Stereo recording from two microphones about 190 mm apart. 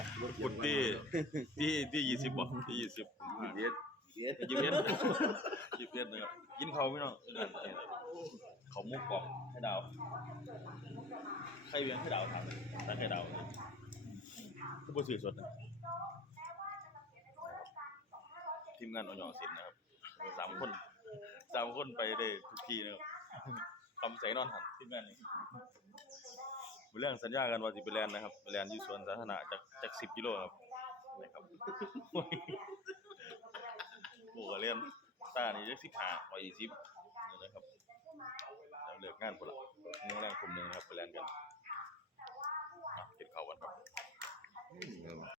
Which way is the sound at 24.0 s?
25° left (ahead or behind).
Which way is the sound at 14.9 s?
35° left (ahead or behind).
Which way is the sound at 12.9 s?
45° left (ahead or behind).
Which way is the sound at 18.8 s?
10° left (ahead or behind).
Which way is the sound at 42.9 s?
15° left (ahead or behind).